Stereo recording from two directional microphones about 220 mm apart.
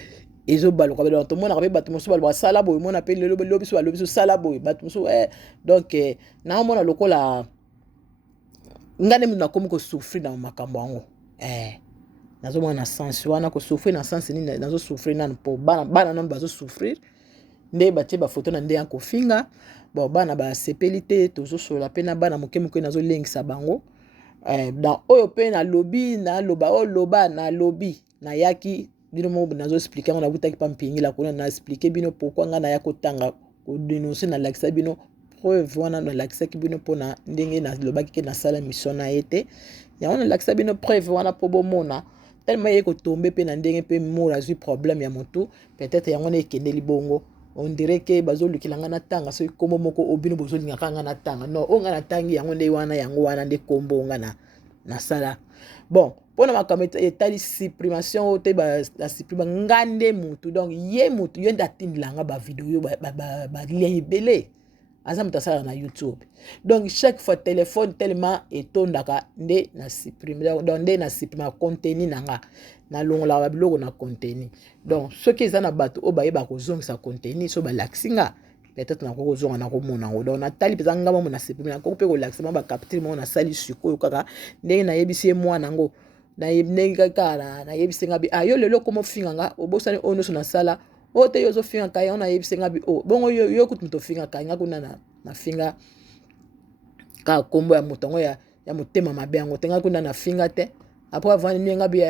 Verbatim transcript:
ezo baluka ba to mona ka be bato mosu ba sala boy mona pe lelo lelo biso lelo biso sala boy bato mosu eh donc na mona lokola ngane mna komi ko souffrir dans makambo yango eh nazo mona sens wana ko souffrir na sens ni nazo souffrir na po bana bana na bazo souffrir nde batie ba photo na nde yanko finga bon bana ba sepelité tozo sola pe na bana moke moke nazo lengisa bango eh dans oyo pe na lobby na loba o loba na lobby na yaki bino mo nazo expliquer on a butaki pa mpingi la kuna na expliquer bino pourquoi nga na yako tanga ko dénoncer na lakisa bino preuve wana na lakisa ki bino pona ndenge na lobaki ke na sala mission na été ya on lakisa bino preuve wana po bomona tellement yeko tomber pe na ndenge pe mora zui problème ya moto peut-être yango na ekende libongo on dirait que bazo lukilanga na tanga so kombo moko obino bozo linga kanga na tanga no onga na tangi yango nde wana yango wana nde kombo nga na na sala bon pona makameta etali suppression te ba la supprimer ngande mutu donc ye mutu yenda tindilanga ba vidéo ba ba ba lien belé azam tasala na YouTube donc chaque fois téléphone tellement etondaka nde na supprimer donc nde na supprimer contenu nanga na longola ba biloko na contenu donc ce qui est na bato o ba yeba ko zonga sa contenu so ba laxinga peut-être na ko zonga na ko mona ngo donc na tali peza ngama mona supprimer ko pe ko laxima ba capture mona sali siko kaka ndenge na yebisi mwana ngo na yebnenga kala na yebisi ngabi ayo lelo komo finga nga obosani ono so na sala o te yozo finga kaya ona yebisi ngabi o bongo yo yo kutu finga kaya kuna na na finga ka kombo ya motongo ya ya motema mabe yango tenga kuna na finga te après avant ni ngabi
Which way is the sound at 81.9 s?
20° left (ahead or behind).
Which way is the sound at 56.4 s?
20° left (ahead or behind).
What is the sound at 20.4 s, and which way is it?
Speech, 25° left (ahead or behind).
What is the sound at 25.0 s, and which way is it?
Speech, 20° left (ahead or behind).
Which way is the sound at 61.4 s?
25° left (ahead or behind).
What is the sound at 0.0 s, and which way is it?
A man's voice, 20° left (ahead or behind).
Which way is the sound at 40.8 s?
20° left (ahead or behind).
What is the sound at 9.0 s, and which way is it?
A man's voice, 20° left (ahead or behind).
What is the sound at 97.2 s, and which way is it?
A man's voice, 20° left (ahead or behind).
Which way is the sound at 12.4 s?
20° left (ahead or behind).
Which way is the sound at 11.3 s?
25° left (ahead or behind).